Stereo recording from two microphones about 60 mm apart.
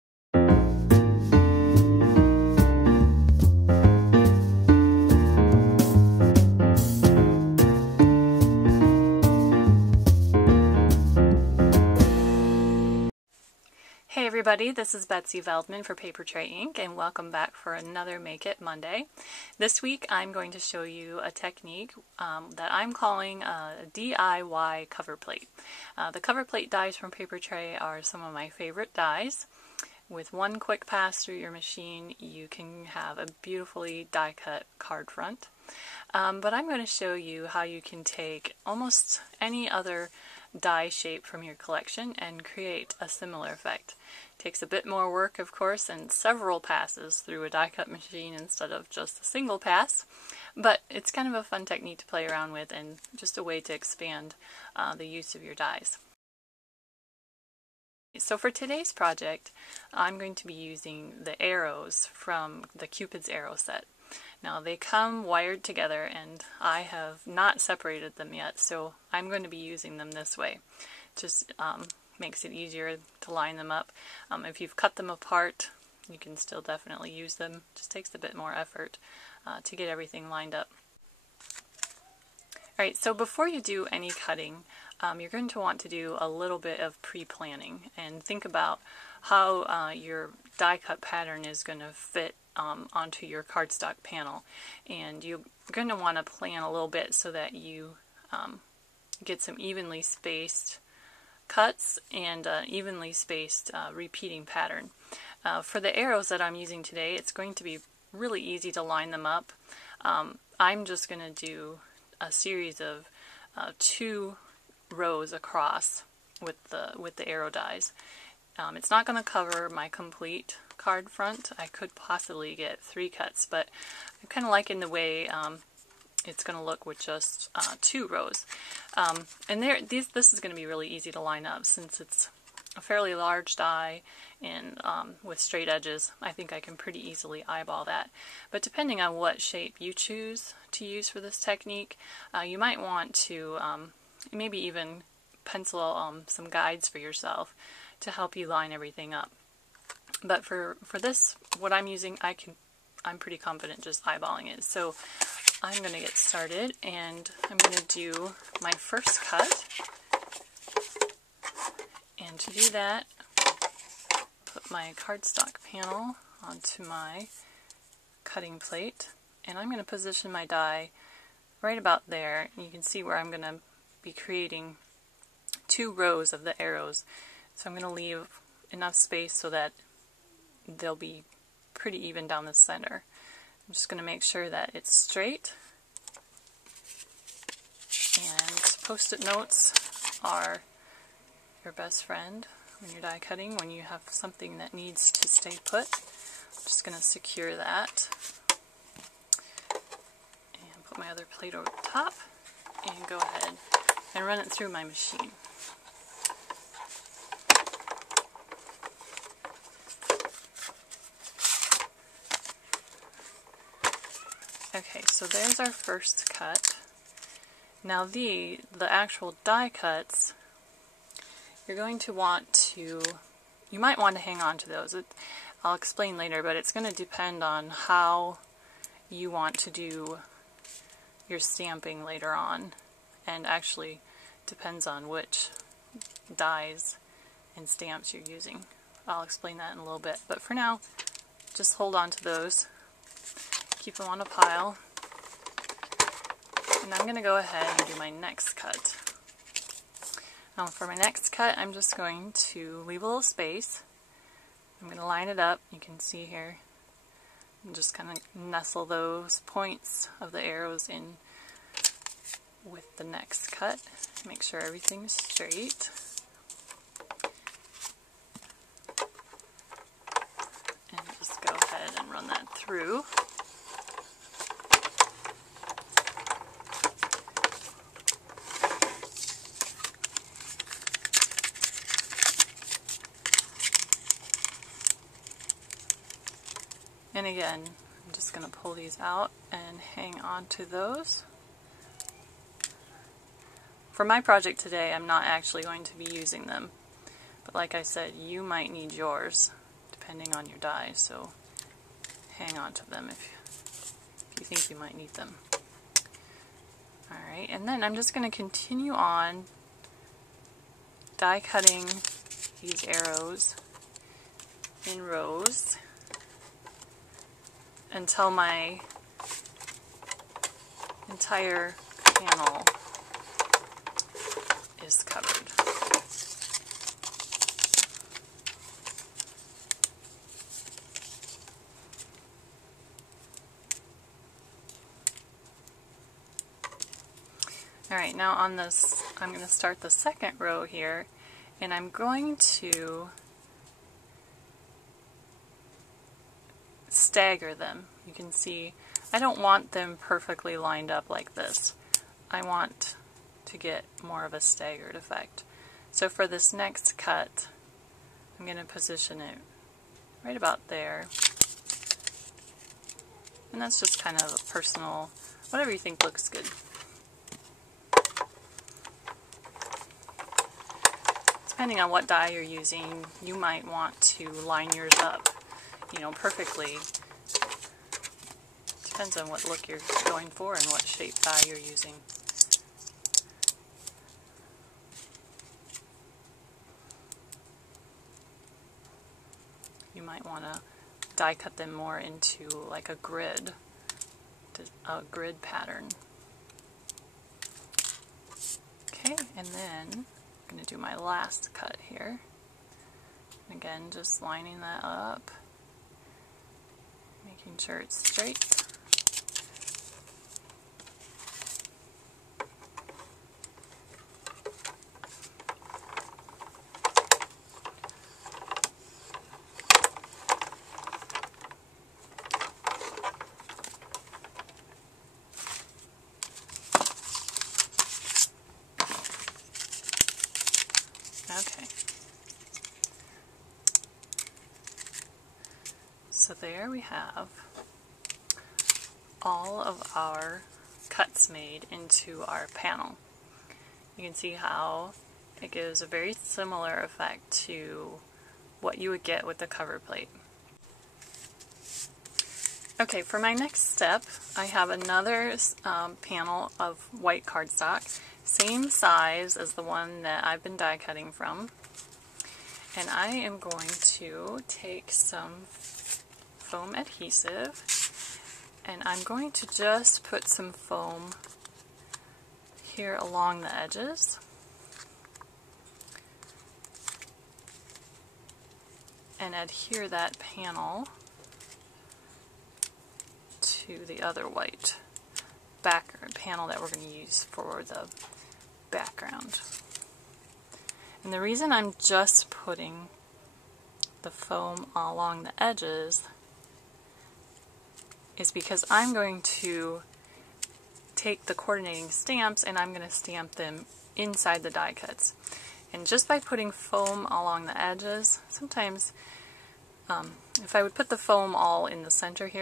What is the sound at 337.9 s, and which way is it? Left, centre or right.
Speech, right.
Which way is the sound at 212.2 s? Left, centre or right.
Centre.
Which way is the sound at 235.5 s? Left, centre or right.
Centre.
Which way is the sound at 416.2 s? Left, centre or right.
Centre.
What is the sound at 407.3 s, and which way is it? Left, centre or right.
Speech, right.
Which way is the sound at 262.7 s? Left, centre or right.
Right.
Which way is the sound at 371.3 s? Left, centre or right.
Right.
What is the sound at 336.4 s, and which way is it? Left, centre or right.
Typing, centre.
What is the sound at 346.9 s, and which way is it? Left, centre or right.
A woman's voice, right.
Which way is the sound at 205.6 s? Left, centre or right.
Centre.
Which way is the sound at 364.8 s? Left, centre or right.
Right.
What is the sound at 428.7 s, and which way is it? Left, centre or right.
Mechanisms, centre.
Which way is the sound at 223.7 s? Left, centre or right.
Right.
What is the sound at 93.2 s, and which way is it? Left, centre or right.
Speech, centre.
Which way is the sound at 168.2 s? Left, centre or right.
Right.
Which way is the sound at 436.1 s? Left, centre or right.
Right.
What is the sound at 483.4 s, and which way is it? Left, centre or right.
Speech, right.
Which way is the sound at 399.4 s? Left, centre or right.
Centre.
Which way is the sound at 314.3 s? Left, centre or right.
Centre.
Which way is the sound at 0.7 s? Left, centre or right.
Centre.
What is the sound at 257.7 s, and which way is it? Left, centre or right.
Speech, right.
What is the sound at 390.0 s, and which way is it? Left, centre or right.
Speech, right.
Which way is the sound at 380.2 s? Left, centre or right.
Right.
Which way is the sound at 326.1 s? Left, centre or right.
Centre.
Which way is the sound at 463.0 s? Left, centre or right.
Right.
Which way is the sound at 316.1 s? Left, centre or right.
Centre.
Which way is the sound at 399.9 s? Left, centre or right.
Centre.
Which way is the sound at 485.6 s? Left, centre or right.
Right.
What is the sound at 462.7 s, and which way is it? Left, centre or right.
Speech, centre.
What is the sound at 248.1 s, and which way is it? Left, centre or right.
Speech, right.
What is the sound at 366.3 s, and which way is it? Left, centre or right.
Speech, centre.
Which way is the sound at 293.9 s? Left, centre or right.
Right.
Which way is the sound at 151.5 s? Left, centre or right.
Centre.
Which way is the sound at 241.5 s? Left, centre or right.
Right.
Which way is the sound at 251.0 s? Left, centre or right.
Right.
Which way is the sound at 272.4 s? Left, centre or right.
Right.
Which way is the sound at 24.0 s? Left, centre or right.
Right.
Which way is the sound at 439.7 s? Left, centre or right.
Centre.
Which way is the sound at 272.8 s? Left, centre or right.
Centre.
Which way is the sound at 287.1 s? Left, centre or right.
Right.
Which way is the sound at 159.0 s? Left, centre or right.
Centre.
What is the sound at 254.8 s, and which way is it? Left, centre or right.
Speech, right.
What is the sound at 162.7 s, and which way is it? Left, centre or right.
Speech, centre.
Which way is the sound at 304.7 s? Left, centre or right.
Right.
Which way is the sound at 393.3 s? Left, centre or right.
Right.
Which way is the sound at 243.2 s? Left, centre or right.
Centre.